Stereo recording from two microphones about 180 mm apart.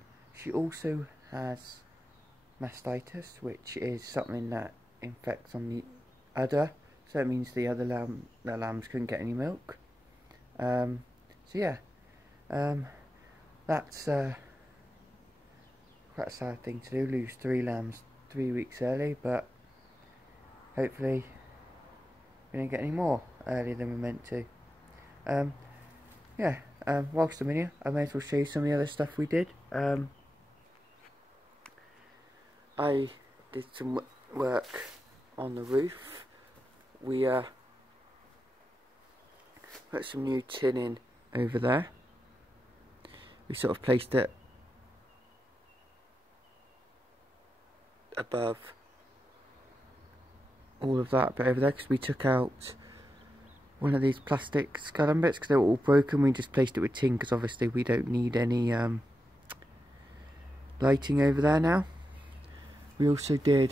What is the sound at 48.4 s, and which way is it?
Speech, 30° right (ahead or behind).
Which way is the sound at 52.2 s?
10° right (ahead or behind).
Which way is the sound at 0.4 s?
15° right (ahead or behind).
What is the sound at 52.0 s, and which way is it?
Speech, 30° right (ahead or behind).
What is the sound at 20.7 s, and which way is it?
Speech, 10° right (ahead or behind).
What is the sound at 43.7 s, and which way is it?
Speech, 30° right (ahead or behind).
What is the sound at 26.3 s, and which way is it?
Speech, 15° right (ahead or behind).